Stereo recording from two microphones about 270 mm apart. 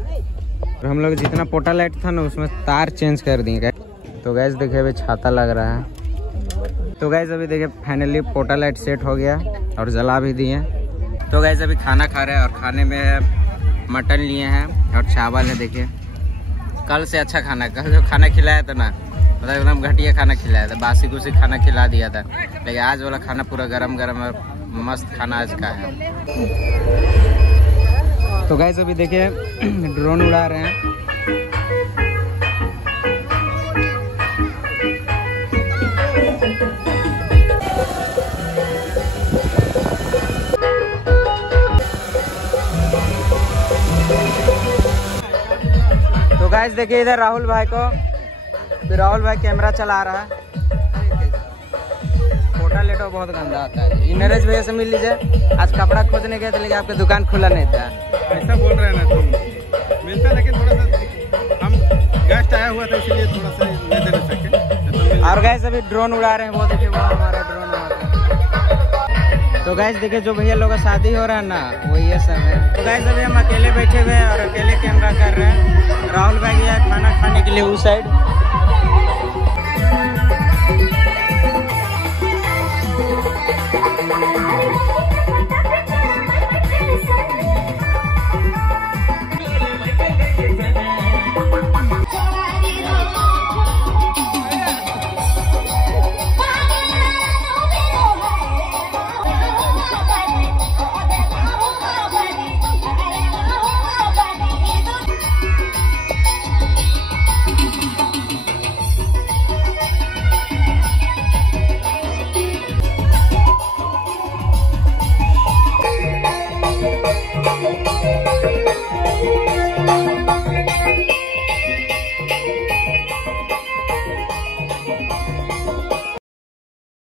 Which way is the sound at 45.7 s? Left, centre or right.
Left.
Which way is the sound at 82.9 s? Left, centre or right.
Centre.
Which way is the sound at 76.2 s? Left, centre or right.
Centre.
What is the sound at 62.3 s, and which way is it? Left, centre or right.
Music, centre.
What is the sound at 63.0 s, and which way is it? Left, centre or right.
Music, left.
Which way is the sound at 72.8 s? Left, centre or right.
Centre.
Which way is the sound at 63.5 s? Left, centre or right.
Left.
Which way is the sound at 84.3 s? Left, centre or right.
Centre.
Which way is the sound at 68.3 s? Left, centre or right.
Centre.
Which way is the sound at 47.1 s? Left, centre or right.
Centre.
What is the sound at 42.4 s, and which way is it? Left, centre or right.
Music, centre.